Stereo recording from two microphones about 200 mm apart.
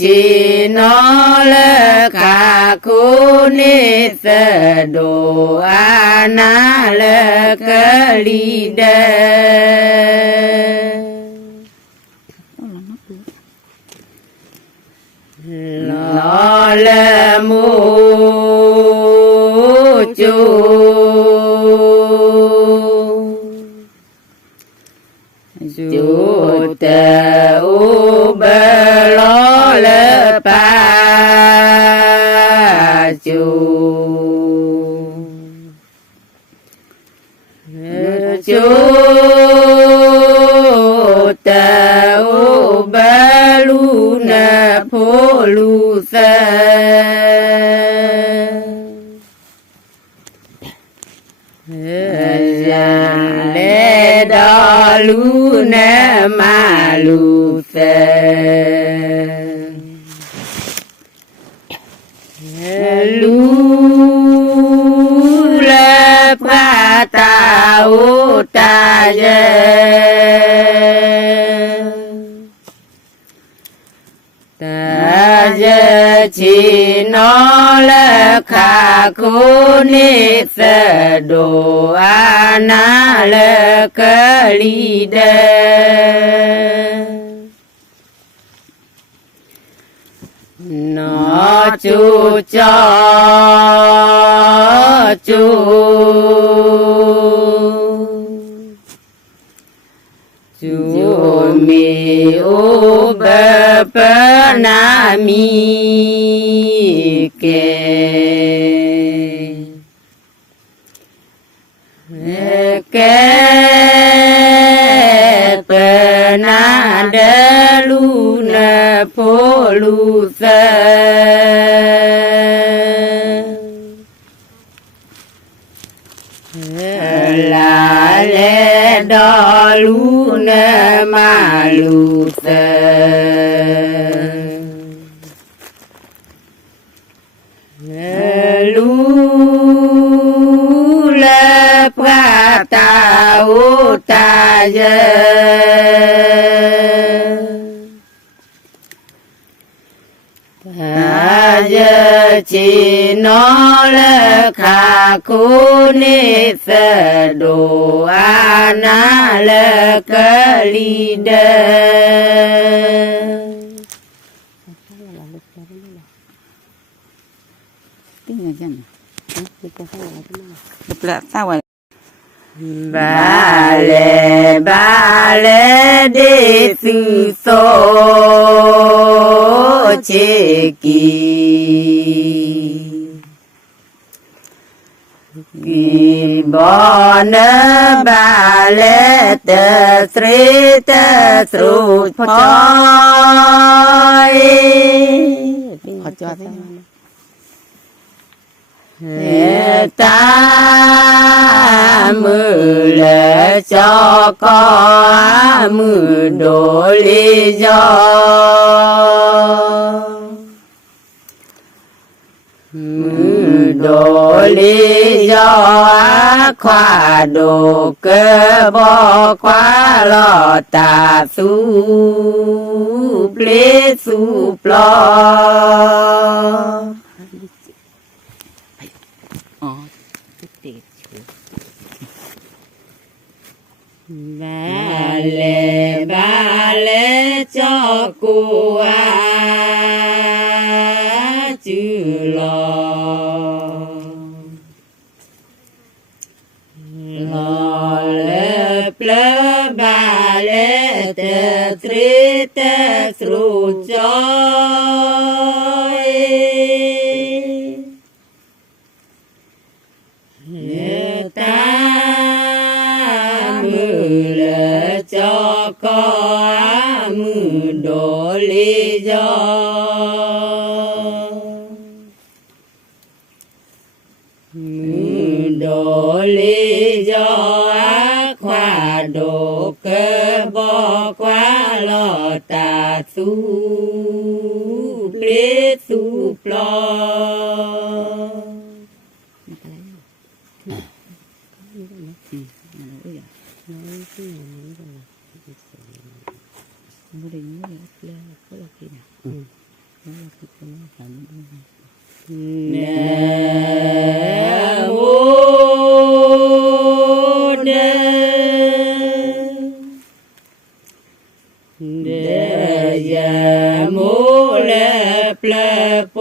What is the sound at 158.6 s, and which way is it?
Mantra, 45° left (ahead or behind).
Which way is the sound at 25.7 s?
45° left (ahead or behind).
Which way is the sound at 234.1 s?
45° right (ahead or behind).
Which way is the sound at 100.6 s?
60° left (ahead or behind).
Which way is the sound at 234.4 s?
35° right (ahead or behind).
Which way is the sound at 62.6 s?
50° left (ahead or behind).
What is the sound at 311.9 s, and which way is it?
Mantra, 35° right (ahead or behind).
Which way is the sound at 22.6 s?
50° left (ahead or behind).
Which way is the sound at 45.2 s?
50° left (ahead or behind).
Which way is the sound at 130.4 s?
40° left (ahead or behind).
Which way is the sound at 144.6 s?
45° left (ahead or behind).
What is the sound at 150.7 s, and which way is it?
Mantra, 45° left (ahead or behind).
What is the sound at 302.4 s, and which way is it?
Mantra, 35° right (ahead or behind).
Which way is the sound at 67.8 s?
55° left (ahead or behind).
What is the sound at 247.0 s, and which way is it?
Mantra, 30° right (ahead or behind).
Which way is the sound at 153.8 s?
45° left (ahead or behind).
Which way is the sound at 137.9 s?
40° left (ahead or behind).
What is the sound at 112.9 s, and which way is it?
Chant, 55° left (ahead or behind).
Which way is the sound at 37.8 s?
50° left (ahead or behind).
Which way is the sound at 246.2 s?
25° right (ahead or behind).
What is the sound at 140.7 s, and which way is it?
Mantra, 45° left (ahead or behind).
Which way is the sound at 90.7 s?
55° left (ahead or behind).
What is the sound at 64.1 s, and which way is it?
Music, 55° left (ahead or behind).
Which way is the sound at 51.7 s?
55° left (ahead or behind).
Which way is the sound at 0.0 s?
50° left (ahead or behind).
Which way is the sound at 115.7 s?
55° left (ahead or behind).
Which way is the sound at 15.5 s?
50° left (ahead or behind).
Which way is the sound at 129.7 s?
40° left (ahead or behind).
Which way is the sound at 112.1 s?
60° left (ahead or behind).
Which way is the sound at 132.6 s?
45° left (ahead or behind).